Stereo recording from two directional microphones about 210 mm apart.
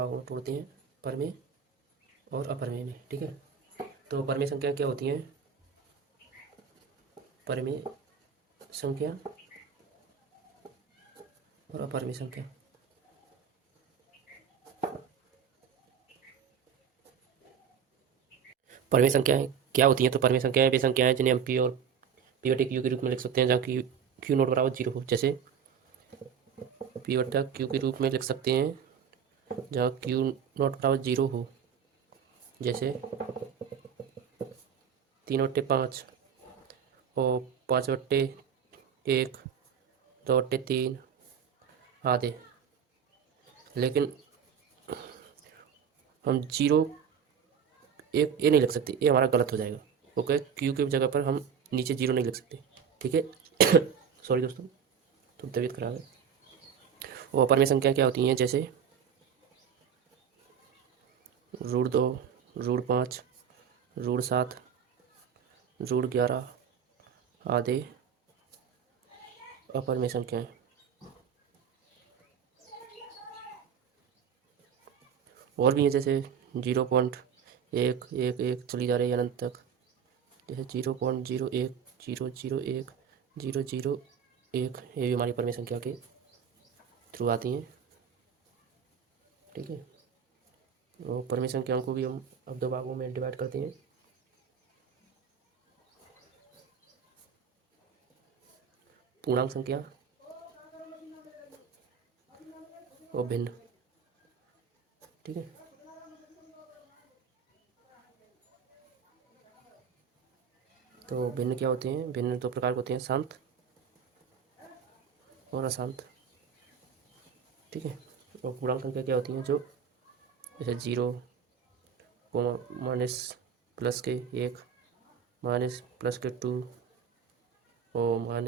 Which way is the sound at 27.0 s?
45° right (ahead or behind).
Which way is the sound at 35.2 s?
45° right (ahead or behind).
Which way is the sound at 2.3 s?
50° right (ahead or behind).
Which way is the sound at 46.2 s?
50° right (ahead or behind).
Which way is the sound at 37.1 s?
50° right (ahead or behind).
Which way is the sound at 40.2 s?
45° right (ahead or behind).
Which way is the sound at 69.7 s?
50° right (ahead or behind).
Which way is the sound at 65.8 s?
45° right (ahead or behind).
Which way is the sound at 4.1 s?
50° right (ahead or behind).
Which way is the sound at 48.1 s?
50° right (ahead or behind).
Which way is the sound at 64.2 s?
50° right (ahead or behind).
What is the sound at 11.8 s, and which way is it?
Speech, 50° right (ahead or behind).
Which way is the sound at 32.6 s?
45° right (ahead or behind).